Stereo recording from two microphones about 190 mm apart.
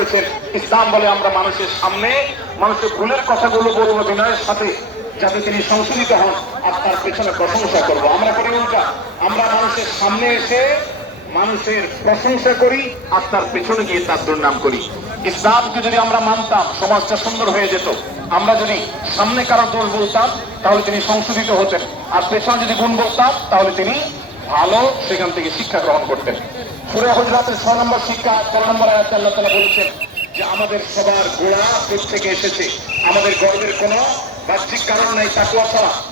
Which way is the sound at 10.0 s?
50° left (ahead or behind).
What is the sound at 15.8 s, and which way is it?
A man's voice, 5° right (ahead or behind).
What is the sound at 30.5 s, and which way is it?
A man's voice, 40° right (ahead or behind).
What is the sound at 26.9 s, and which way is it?
A man's voice, 10° right (ahead or behind).